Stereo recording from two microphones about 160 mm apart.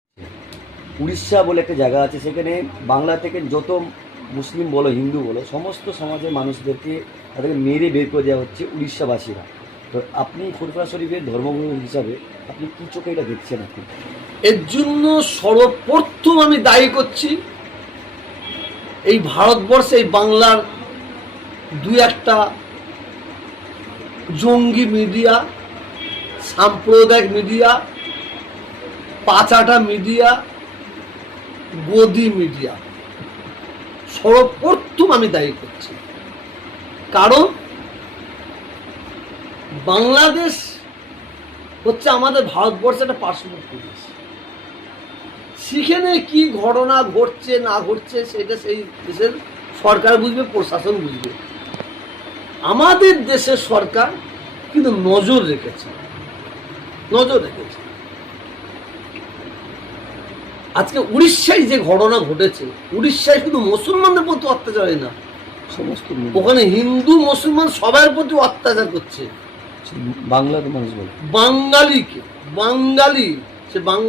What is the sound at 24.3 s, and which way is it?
Speech, 35° right (ahead or behind).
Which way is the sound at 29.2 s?
35° right (ahead or behind).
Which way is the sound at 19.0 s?
35° right (ahead or behind).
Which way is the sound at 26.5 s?
30° right (ahead or behind).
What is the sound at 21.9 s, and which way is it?
Speech, 35° right (ahead or behind).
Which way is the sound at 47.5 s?
35° right (ahead or behind).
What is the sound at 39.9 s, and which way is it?
A man's voice, 35° right (ahead or behind).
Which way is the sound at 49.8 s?
35° right (ahead or behind).